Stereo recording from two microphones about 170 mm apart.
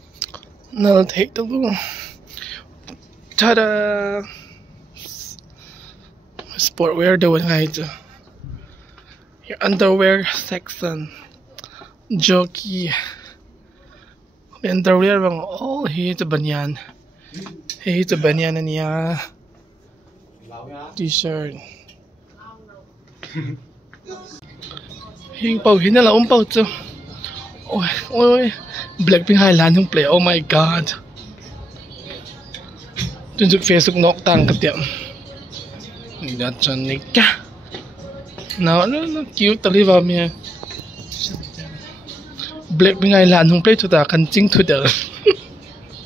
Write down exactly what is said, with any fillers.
Now I'll take the little, ta-da, sportwear doon ngayon. Your underwear section, jockey. The underwear bang all here to banyan, here to banyan niya. T-shirt. Yung pau hinala um pau to. Oh, oh, Blackpink Highland yung play. Oh my god. Tunjuk Facebook nok tang ketiap. Tidak cantik kah? Nah, no, cute tali bamnya. Blackpink Highland yung play tu tak kencing tu dah.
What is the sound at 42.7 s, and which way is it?
A man's voice, 10° left (ahead or behind).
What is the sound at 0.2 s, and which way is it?
Chewing, 10° left (ahead or behind).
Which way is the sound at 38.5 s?
Centre (ahead or behind).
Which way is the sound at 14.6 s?
Centre (ahead or behind).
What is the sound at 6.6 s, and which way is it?
Speech, centre (ahead or behind).